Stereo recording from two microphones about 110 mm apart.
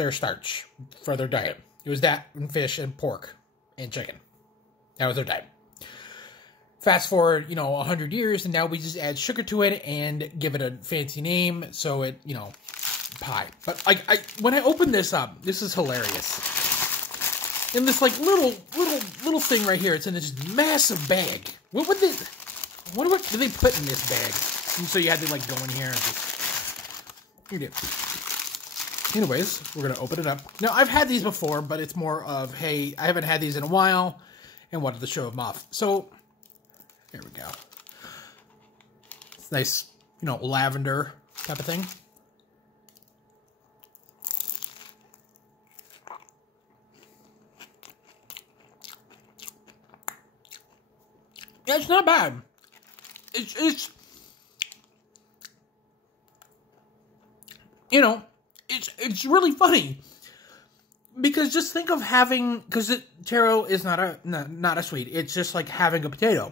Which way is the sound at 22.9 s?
50° left (ahead or behind).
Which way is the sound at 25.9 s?
15° left (ahead or behind).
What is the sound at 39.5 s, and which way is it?
Speech, 25° left (ahead or behind).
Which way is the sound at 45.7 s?
50° left (ahead or behind).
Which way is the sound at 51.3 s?
45° left (ahead or behind).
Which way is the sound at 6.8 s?
40° left (ahead or behind).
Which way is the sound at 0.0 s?
45° left (ahead or behind).